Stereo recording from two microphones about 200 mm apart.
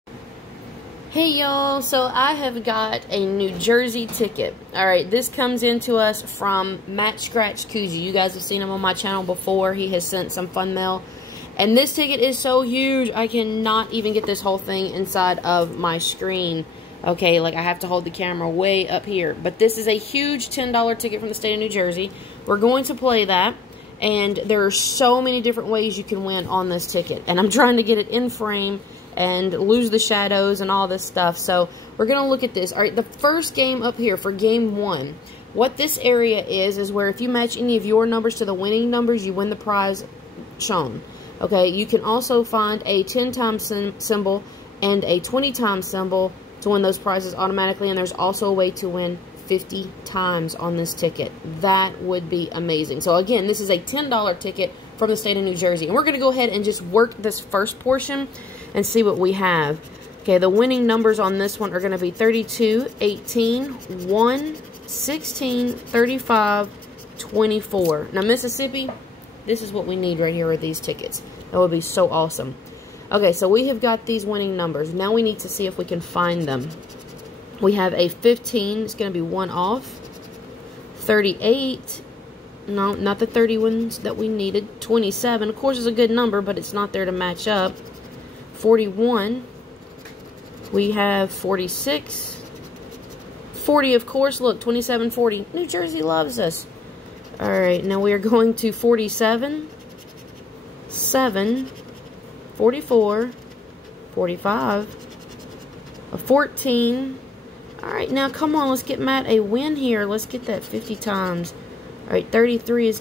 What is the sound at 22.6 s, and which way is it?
A woman's voice, 25° left (ahead or behind).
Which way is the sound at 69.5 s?
30° left (ahead or behind).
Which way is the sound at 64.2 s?
5° right (ahead or behind).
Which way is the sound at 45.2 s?
15° left (ahead or behind).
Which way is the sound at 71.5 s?
10° left (ahead or behind).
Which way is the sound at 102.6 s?
5° left (ahead or behind).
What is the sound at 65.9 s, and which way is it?
Speech, 5° right (ahead or behind).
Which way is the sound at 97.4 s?
Centre (ahead or behind).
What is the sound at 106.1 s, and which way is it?
Speech, 5° left (ahead or behind).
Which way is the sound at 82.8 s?
Centre (ahead or behind).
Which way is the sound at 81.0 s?
5° left (ahead or behind).